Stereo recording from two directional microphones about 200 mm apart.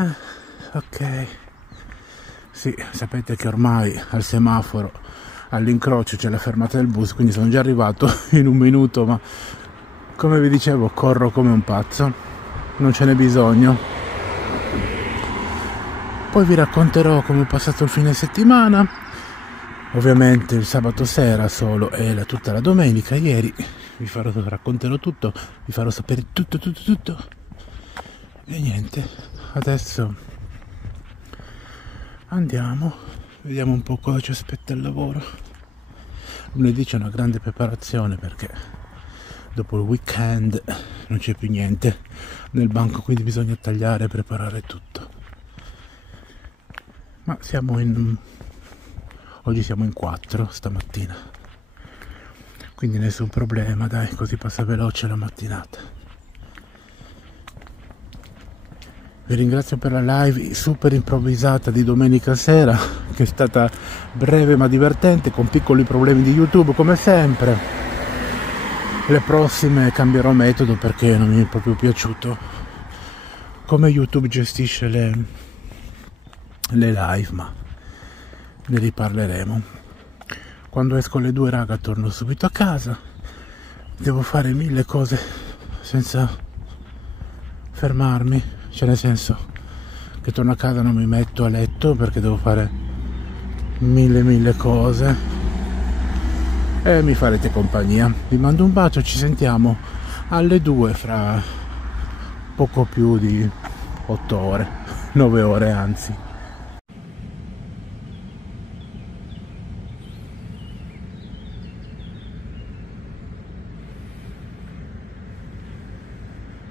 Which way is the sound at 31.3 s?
5° left (ahead or behind).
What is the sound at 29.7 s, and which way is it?
Speech, 15° left (ahead or behind).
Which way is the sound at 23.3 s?
30° left (ahead or behind).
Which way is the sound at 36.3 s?
30° left (ahead or behind).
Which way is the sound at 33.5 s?
35° left (ahead or behind).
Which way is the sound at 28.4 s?
25° left (ahead or behind).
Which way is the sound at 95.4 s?
5° right (ahead or behind).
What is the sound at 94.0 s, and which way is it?
Speech, 15° left (ahead or behind).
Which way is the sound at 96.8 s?
25° left (ahead or behind).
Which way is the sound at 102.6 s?
15° left (ahead or behind).